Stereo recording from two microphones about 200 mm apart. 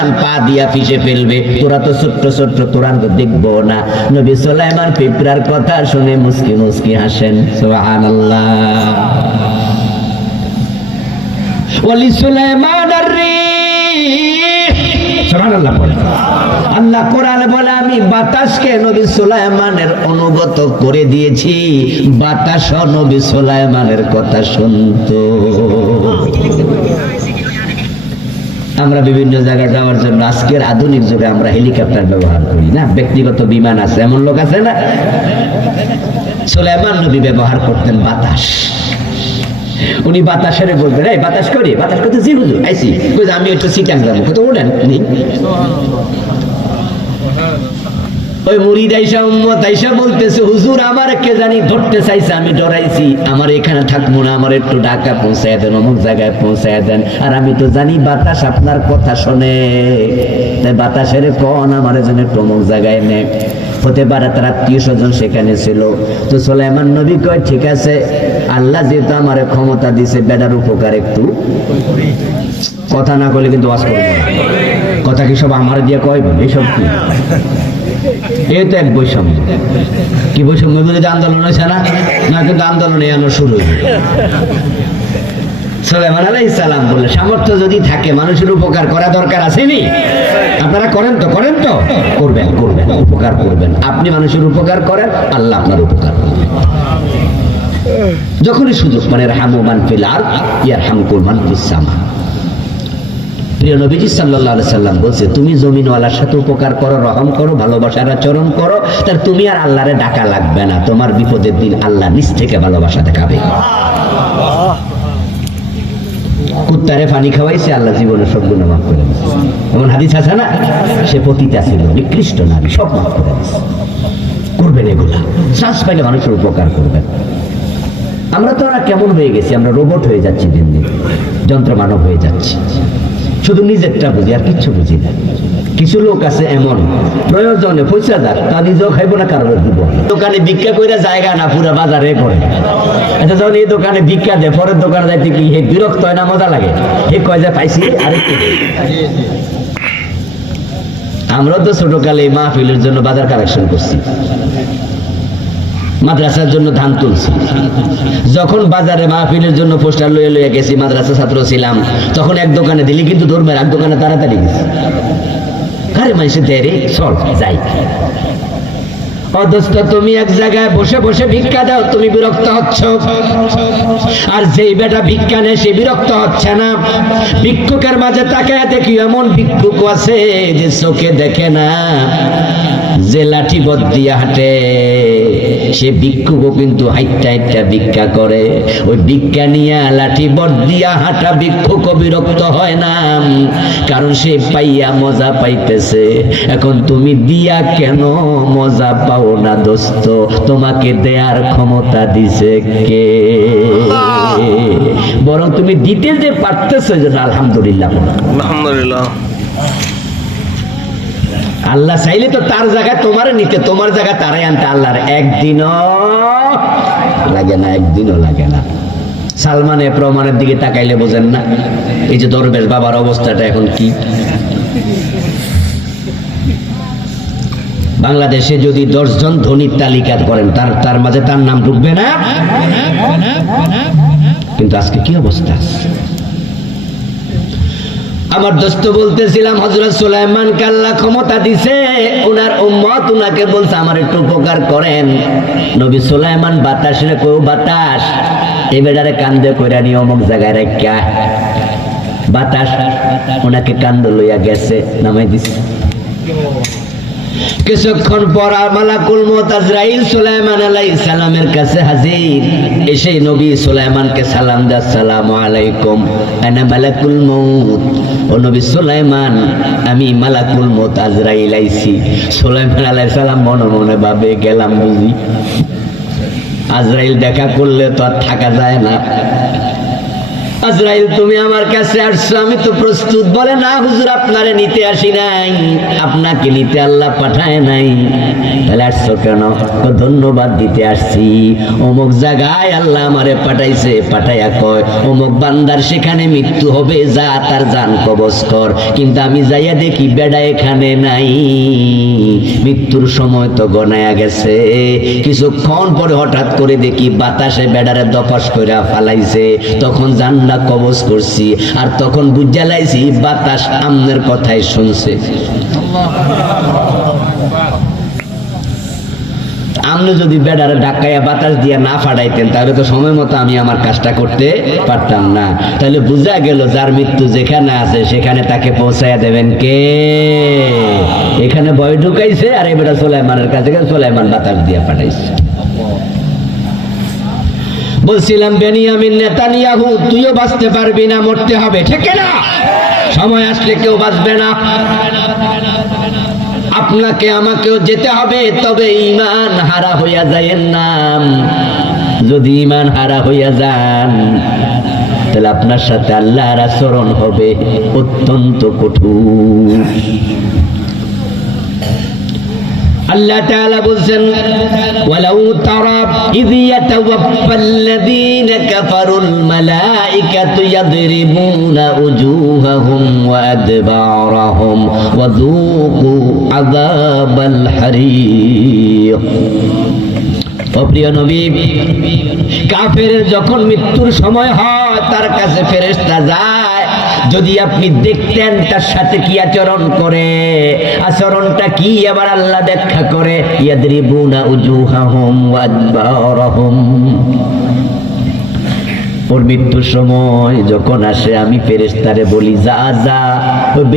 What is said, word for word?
পা দিয়া পিষে ফেলবে, তোরা তো ছোট্ট ছোট্ট, তোরা তো দেখবো না। নবী সুলাইমান পিঁপড়ার কথা শুনে মুস্কি মুস্কি হাসেন। সুবহানাল্লাহ। ওয়ালি সুলাইমান আর-রিহ, সুবহানাল্লাহ। আল্লাহ কোরআনে বলে আমি বাতাসকে নবী সুলাইমানের অনুগত করে দিয়েছি, বাতাস নবী সুলাইমানের কথা শুনতো। আমরা বিভিন্ন জায়গায় যাওয়ার জন্য আজকের আধুনিক যুগে আমরা হেলিকপ্টার ব্যবহার করি না, ব্যক্তিগত বিমান আছে, এমন লোক আছে না? সুলাইমান নবী ব্যবহার করতেন বাতাস। উনি বাতাসের বলতেন, এই বাতাস করি, বাতাস করতে জি হুজুর আইছি, কইছে আমি একটু সিটাং যাবো, কত ওঠেন নি। ওই মুরিদ আইসা উম্মত আইসা বলতেছে, হুজুর আমার কে জানি ধরতে চাইছে, আমি ডরাইছি, আমার এখানে থাকবো না, আমার একটু ঢাকা পৌঁছায় দেন, অমুক জায়গায় পৌঁছায় দেন। আর আমি তো জানি বাতাস আপনার কথা শোনে, তাই বাতাসের কোন আমার জন্য একটু অমুক জায়গায় নেই। হতে পারে তার আত্মীয় স্বজন সেখানে ছিল। তো সুলাইমান নবী কয় ঠিক আছে, আল্লাহ যেহেতু আমার ক্ষমতা দিছে, বেটার উপকার একটু কথা না করলে কিন্তু ওয়াজ করবো না। কথা কি সব আমার দিয়ে কয়? এসব কি? এই তো এক বৈষম্য। কি বৈষম্য বিরোধী আন্দোলন হয়েছে না? না, কিন্তু আন্দোলন এনো শুরু হয়েছে। সুলাইমান আলাইহিস সালাম বলে, সামর্থ্য যদি থাকে মানুষের উপকার করা দরকার আসেনি? আপনারা করেন তো, করেন তো, করবেন করবেন উপকার করবেন। আপনি মানুষের উপকার করেন, আল্লাহ আপনার উপকার করবেন। যখনই সুযোগ মানে রাহমু মান ফিল আরদ ইয়ারহামকুম মান ফিস সামা। প্রিয় নবীজি সাল্লাল্লাহু আলাইহি সাল্লাম বলছে, তুমি জমিনওয়ালার সাথে উপকার করো, রহম করো, ভালোবাসার আচরণ করো, তার তুমি আর আল্লাহরে ডাকা লাগবে না। তোমার বিপদের দিন আল্লাহ নিজ থেকে ভালোবাসা দেখাবে। কুত্তারে পানি খাওয়াইছে, আল্লাহ জীবনে সব গুনাহ মাফ করে দিয়েছে। এমন হাদিস আছে না? সে পতিতা ছিল, নিকৃষ্ট নারী, সব মাফ করে দিয়েছে। করবেন এগুলা, শ্বাস পাইলে মানুষের উপকার করবেন। আমরা তো ওরা কেমন হয়ে গেছি, আমরা রোবট হয়ে যাচ্ছি, দিন দিন যন্ত্র মানব হয়ে যাচ্ছি, শুধু নিজেরটা বুঝি আর কিচ্ছু বুঝি না। কিছু লোক আছে এমন, প্রয়োজনে পয়সা যাক, তা নিজেও খাইবো না, কারোর দিব। দোকানে ভিক্ষা করে জায়গা না, পুরো বাজারে করে। আচ্ছা, যখন এই দোকানে ভিক্ষা দেয়, পরের দোকানে যাইতে কি হে বিরক্ত হয় না, মজা লাগে? হে কয় যে পাইছি আরেকটু। আমরাও তো ছোটকালে মাহফিলের জন্য বাজার কালেকশন করছি, মাদ্রাসার জন্য ধান তুলছি। যখন বাজারে মাহফিলের জন্য পোস্টার লয়ে লয়ে গেছি, মাদ্রাসা ছাত্র ছিলাম, তখন এক দোকানে দিলি কিন্তু ধর্মের এক দোকানে তাড়াতাড়ি গেছি। কারে মানুষের দেয় রে, চল যাই। অদস্ত তুমি এক জায়গায় বসে বসে ভিক্ষা দাও, তুমি বিরক্ত হচ্ছ, আর যেই বেটা ভিক্ষা নেয় সে বিরক্ত হচ্ছে না। ভিক্ষুকের মাঝে তাকায় দেখি এমন ভিক্ষুক আছে যে চোখে দেখে না, যে লাঠি বদ দিয়া হাঁটে, সে ভিক্ষুকও কিন্তু হাইটটা হাইটটা ভিক্ষা করে। ওই ভিক্ষা নিয়ে লাঠি বদ দিয়া হাঁটা ভিক্ষুক বিরক্ত হয় না, কারণ সে পাইয়া মজা পাইতেছে। এখন তুমি দিয়া কেন মজা পাও না দোস্ত? তোমাকে দেয়ার ক্ষমতা দিছে কে? বরং তুমি দিতে যে পারতেছো, আলহামদুলিল্লাহ, আলহামদুলিল্লাহ। আল্লাহ চাইলে তো তার জায়গায় তোমার নিতে, তোমার জায়গায় তারাই আনতে আল্লাহর একদিনও লাগে না, একদিনও লাগে না। সালমানের প্রমাণের দিকে তাকাইলে বোঝেন না এই যে দরবেশ বাবার অবস্থাটা এখন কি। বাংলাদেশে যদি দশজন ধনীর তালিকা করেন তার তার মাঝে তার নাম ঢুকবে না, কিন্তু আজকে কি অবস্থা। আমার দোস্ত বলতেছিলাম হযরত সুলাইমান কে আল্লাহ ক্ষমতা দিছে, উনার উম্মত উনাকে বলছে আমার একটু উপকার করেন। নবী সুলাইমান বাতাসে কই বাতাস এই বেটারে কান্দে কইরা নিয়ে অমুক জায়গায় রাখিয়া, বাতাস উনাকে কান্দ লইয়া গেছে নামাই দিছে। কিছুক্ষণ পর মালাকুল মউত আজরাইল সুলাইমান আলাইহিস সালামের কাছে হাজির, এসে নবী সুলাইমানকে সালাম দেয়, আসসালামু আলাইকুম আনা মালাকুল মউত। ও নবী সুলাইমান আমি মালাকুল মউত আজরাইল আইছি। সুলাইমান আলাইহিস সালাম মনে মনে ভাবে গেলাম বুঝি, আজরাইল দেখা করলে তো আর থাকা যায় না। আজরাইল তুমি আমার কাছে আসছো, আমি তো প্রস্তুত। বলে না হুজুর আপনারে নিতে আসি নাই, আপনাকে নিতে আল্লাহ পাঠায় নাই। তাহলে আসছো কেন? তো ধন্যবাদ দিতে আসছি। অমুক জায়গায় আল্লাহ আমারে পাঠাইছে, পাঠাইয়া কয় অমুক বান্দার সেখানে মৃত্যু হবে, যা তার জান কবজ কর। কিন্তু আমি যাইয়া দেখি বেডা এখানে নাই, মৃত্যুর সময় তো গনায়া গেছে। কিছুক্ষণ পরে হঠাৎ করে দেখি বাতাসে বেডারে দফাস কইরা ফালাইছে, তখন জান্নাত কবজ করছি। আর তখন বুঝা লাইছি বাতাস আমনের কথাই শুনছে। আপনি যদি বেডারে ধাক্কাইয়া বাতাস দিয়া না ফাটাইতেন তাহলে তো সময় মতো আমি আমার কাজটা করতে পারতাম না। তাহলে বুঝা গেল যার মৃত্যু যেখানে আছে সেখানে তাকে পৌঁছাইয়া দেবেন কে? এখানে ভয় ঢুকাইছে আর এই বেটা সুলাইমানের কাছে সুলাইমান বাতাস দিয়া ফাটাইছে। বলছিলাম বেনিয়ামিন নেতানিয়াহু তুইও বাঁচতে পারবি না, মরতে হবে, ঠিক না? সময় আসলে কেউ বাঁচবে না, আপনাকে আমাকেও যেতে হবে। তবে ঈমান হারা হইয়া যায়েন না। যদি ঈমান হারা হইয়া যান তাহলে আপনার সাথে আল্লাহর আচরণ হবে অত্যন্ত কঠোর। আল্লাহ তাআলা বলেন ওয়ালাউ তারা ইয ইয়াতাওয়াফাল্লাযীনা কাফারুল মালাইকাতু ইয়াদরিবুনা উজুহাহুম ওয়া আদবারাহুম ওয়া যুকু আযাবাল হারিক। ও প্রিয় নবী, কাফেরের যখন মৃত্যুর সময় হয় তার কাছে ফেরেশতা যায়, যদি আপনি দেখতেন তার সাথে কি আচরণ করে, আচরণটা কি আবার আল্লাহ ব্যাখ্যা করে ইয়াদরিবুনা উজুহাহুম ওয়া আদবারাহুম। ওর মৃত্যুর সময় যখন আসে আমি ফেরেশতারে বলি যা যা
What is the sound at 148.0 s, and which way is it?
Speech, 20° left (ahead or behind).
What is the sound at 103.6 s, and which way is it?
A man's voice, 65° left (ahead or behind).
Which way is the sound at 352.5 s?
65° left (ahead or behind).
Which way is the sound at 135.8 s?
65° left (ahead or behind).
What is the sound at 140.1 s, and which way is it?
A man's voice, 65° left (ahead or behind).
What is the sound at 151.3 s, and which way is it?
A man's voice, 65° left (ahead or behind).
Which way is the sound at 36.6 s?
60° left (ahead or behind).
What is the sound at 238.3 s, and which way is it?
A man's voice, 65° left (ahead or behind).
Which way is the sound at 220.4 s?
65° left (ahead or behind).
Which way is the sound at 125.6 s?
60° left (ahead or behind).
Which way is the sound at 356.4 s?
65° left (ahead or behind).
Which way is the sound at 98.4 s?
60° left (ahead or behind).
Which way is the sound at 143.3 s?
65° left (ahead or behind).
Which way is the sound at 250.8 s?
65° left (ahead or behind).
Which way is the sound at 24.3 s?
65° left (ahead or behind).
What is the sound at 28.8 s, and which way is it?
Speech, 60° left (ahead or behind).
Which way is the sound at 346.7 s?
65° left (ahead or behind).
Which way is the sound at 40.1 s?
60° left (ahead or behind).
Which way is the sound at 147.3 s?
65° left (ahead or behind).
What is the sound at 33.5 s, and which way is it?
Speech, 60° left (ahead or behind).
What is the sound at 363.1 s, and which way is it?
A man's voice, 65° left (ahead or behind).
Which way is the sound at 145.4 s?
65° left (ahead or behind).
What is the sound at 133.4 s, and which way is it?
A man's voice, 60° left (ahead or behind).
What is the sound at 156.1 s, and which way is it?
A man's voice, 65° left (ahead or behind).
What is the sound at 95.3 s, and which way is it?
A man's voice, 60° left (ahead or behind).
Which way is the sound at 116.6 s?
60° left (ahead or behind).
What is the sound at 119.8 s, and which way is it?
A man's voice, 60° left (ahead or behind).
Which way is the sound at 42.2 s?
60° left (ahead or behind).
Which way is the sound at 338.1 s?
65° left (ahead or behind).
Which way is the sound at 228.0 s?
65° left (ahead or behind).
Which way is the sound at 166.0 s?
65° left (ahead or behind).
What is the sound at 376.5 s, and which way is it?
A man's voice, 65° left (ahead or behind).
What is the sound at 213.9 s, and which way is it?
A man's voice, 65° left (ahead or behind).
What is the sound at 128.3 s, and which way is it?
A man's voice, 60° left (ahead or behind).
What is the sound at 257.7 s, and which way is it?
A man's voice, 65° left (ahead or behind).